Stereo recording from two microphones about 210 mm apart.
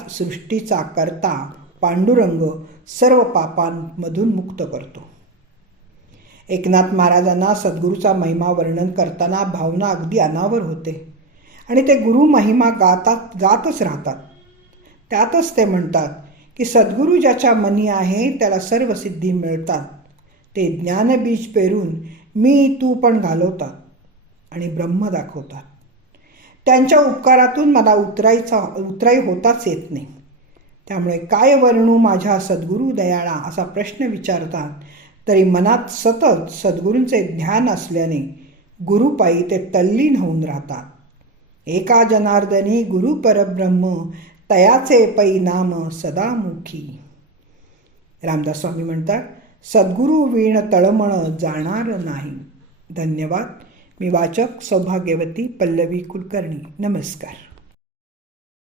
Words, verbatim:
सृष्टीचा कर्ता पांडुरंग सर्व पापांमधून मुक्त करतो. एकनाथ महाराजांना सद्गुरूचा महिमा वर्णन करताना भावना अगदी अनावर होते आणि ते गुरु महिमा गातात गातच राहतात. त्यातच ते म्हणतात की सद्गुरू ज्याच्या मनी आहे त्याला सर्व सिद्धी मिळतात. ते ज्ञानबीज पेरून मी तू पण घालवतात आणि ब्रह्म दाखवतात. त्यांच्या उपकारातून मला उतरायचा उतराई होताच येत नाही. त्यामुळे काय वर्णू माझ्या सद्गुरू दयाळा असा प्रश्न विचारतात तरी मनात सतत सद्गुरूंचे ध्यान असल्याने गुरुपायी ते तल्लीन होऊन राहतात. एका जनार्दनी गुरु परब्रह्म तयाचे पै नाम सदामुखी. रामदास स्वामी म्हणतात सद्गुरू वीण तळमळ जाणार नाही. धन्यवाद. मी वाचक सौभाग्यवती पल्लवी कुलकर्णी. नमस्कार.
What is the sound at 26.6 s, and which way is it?
A woman's voice, 40° right (ahead or behind).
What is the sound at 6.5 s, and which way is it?
Speech, 40° right (ahead or behind).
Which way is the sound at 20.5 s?
40° right (ahead or behind).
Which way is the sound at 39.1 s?
40° right (ahead or behind).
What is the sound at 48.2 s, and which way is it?
Speech, 40° right (ahead or behind).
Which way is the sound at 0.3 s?
40° right (ahead or behind).